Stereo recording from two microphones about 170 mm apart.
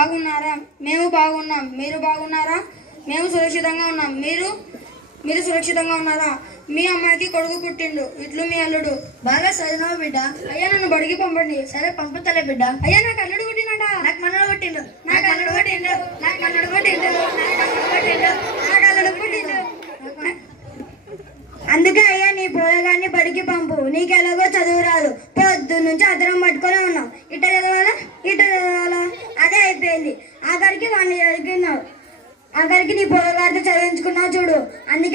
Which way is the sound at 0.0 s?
55° left (ahead or behind).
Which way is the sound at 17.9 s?
65° left (ahead or behind).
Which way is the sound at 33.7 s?
65° left (ahead or behind).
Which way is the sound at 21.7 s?
55° left (ahead or behind).